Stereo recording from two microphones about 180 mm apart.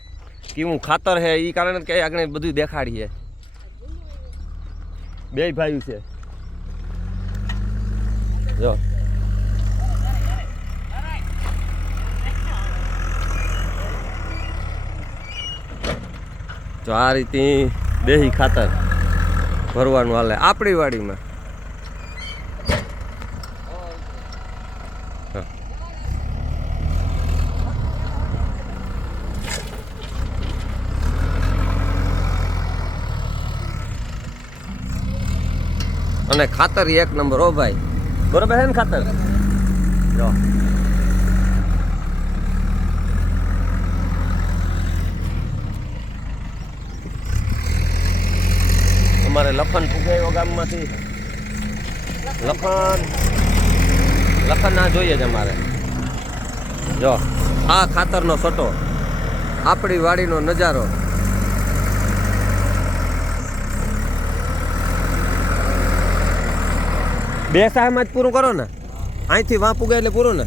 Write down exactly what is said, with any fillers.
કેવું ખાતર છે એ કારણે કે આગળ બધું દેખાડીએ. બે ભાઈ છે જો તો આ રીતે દેહી ખાતર ભરવાનું હાલે આપણી વાડીમાં. અને ખાતર એક નંબર હો ભાઈ, બરોબર છે ને ખાતર? જો અમારે લખન ફુગાયો ગામમાંથી લખન લખન ના જોઈએ જ અમારે. જો આ ખાતરનો સટો, આપણી વાડીનો નજારો. બે સાહેબમાં જ પૂરું કરો ને, અહીંથી વાં પુગાય એટલે પૂરું ને.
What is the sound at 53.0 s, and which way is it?
Vehicle, 45° left (ahead or behind).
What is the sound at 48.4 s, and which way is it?
Vehicle, 55° left (ahead or behind).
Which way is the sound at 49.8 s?
80° left.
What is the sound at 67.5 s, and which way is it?
Speech, 5° left (ahead or behind).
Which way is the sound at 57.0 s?
10° right (ahead or behind).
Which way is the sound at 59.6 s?
Centre (ahead or behind).